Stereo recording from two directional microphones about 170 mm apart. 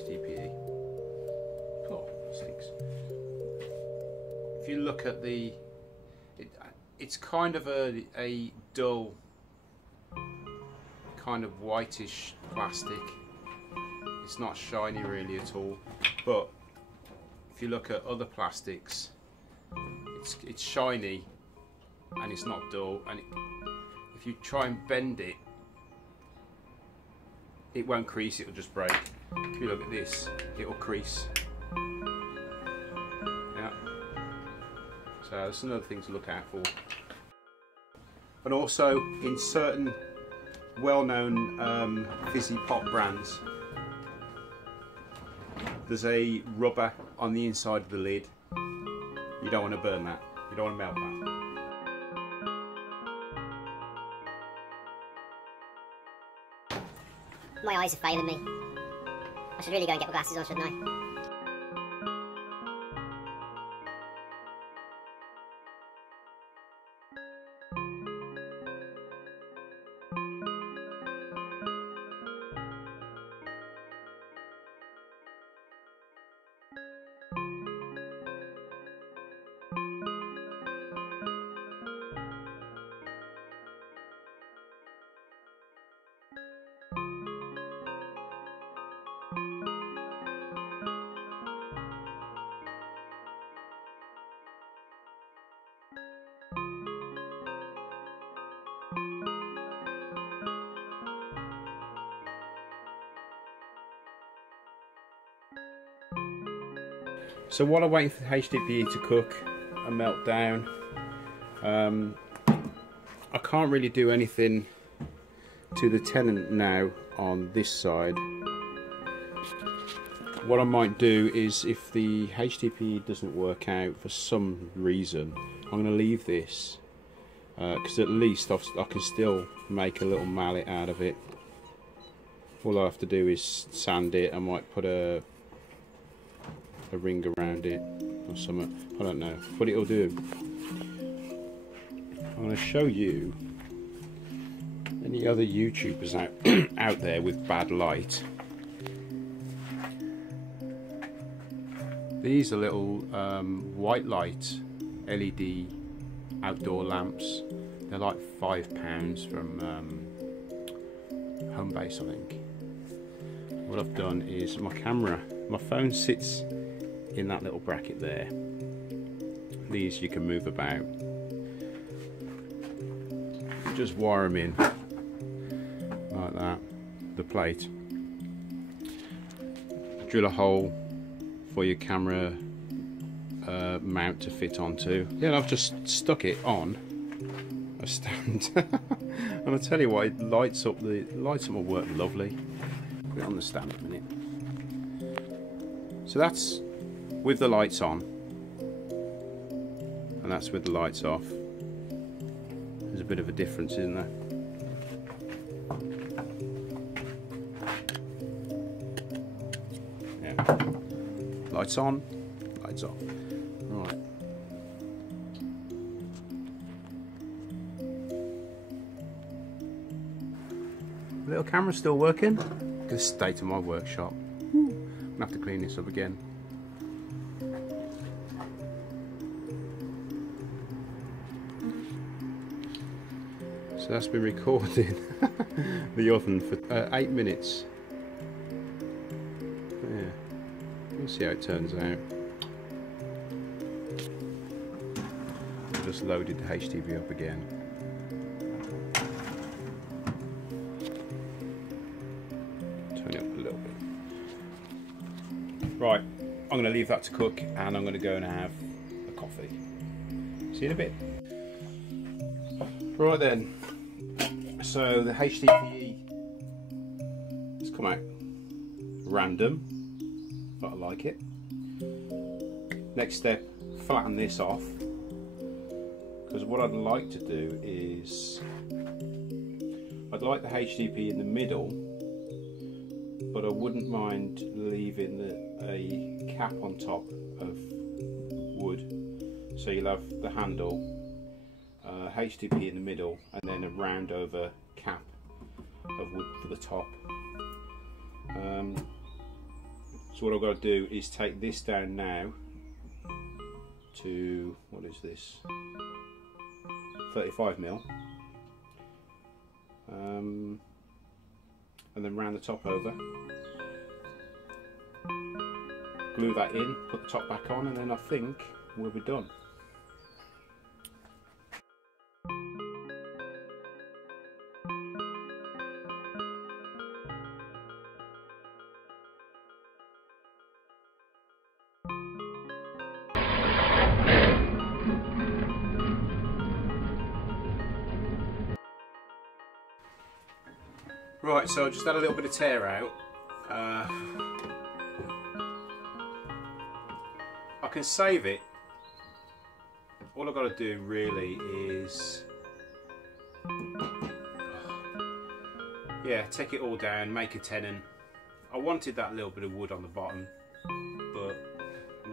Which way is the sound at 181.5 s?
5° left (ahead or behind).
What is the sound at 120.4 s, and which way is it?
Speech, 10° right (ahead or behind).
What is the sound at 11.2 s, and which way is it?
Speech, centre (ahead or behind).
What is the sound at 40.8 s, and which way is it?
Speech, 20° right (ahead or behind).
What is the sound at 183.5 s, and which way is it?
Speech, 5° left (ahead or behind).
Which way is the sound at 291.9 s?
40° right (ahead or behind).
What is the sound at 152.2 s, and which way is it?
Speech, centre (ahead or behind).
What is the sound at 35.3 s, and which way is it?
Speech, 10° right (ahead or behind).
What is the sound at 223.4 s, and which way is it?
Speech, 10° right (ahead or behind).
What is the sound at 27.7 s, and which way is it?
Speech, 10° right (ahead or behind).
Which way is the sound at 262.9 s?
35° right (ahead or behind).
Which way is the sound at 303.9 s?
35° right (ahead or behind).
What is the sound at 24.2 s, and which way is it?
Speech, centre (ahead or behind).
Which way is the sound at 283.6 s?
35° right (ahead or behind).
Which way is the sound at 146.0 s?
5° left (ahead or behind).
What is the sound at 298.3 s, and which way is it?
Speech, 35° right (ahead or behind).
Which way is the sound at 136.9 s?
5° right (ahead or behind).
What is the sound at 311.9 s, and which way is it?
Speech, 35° right (ahead or behind).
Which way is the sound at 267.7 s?
35° right (ahead or behind).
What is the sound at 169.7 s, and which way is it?
Speech, 10° left (ahead or behind).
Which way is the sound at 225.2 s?
10° right (ahead or behind).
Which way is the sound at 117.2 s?
30° right (ahead or behind).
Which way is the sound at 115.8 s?
20° right (ahead or behind).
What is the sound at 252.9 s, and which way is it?
Music, 10° left (ahead or behind).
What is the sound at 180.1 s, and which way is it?
Speech, 5° left (ahead or behind).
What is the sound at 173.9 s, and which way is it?
Speech, 10° right (ahead or behind).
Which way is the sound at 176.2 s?
10° right (ahead or behind).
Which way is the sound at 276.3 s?
35° right (ahead or behind).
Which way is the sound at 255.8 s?
5° right (ahead or behind).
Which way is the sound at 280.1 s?
35° right (ahead or behind).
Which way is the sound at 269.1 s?
40° right (ahead or behind).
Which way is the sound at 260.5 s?
5° right (ahead or behind).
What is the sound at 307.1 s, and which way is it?
Speech, 35° right (ahead or behind).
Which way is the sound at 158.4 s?
5° right (ahead or behind).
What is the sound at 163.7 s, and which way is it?
Speech, centre (ahead or behind).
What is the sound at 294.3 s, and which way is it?
Speech, 35° right (ahead or behind).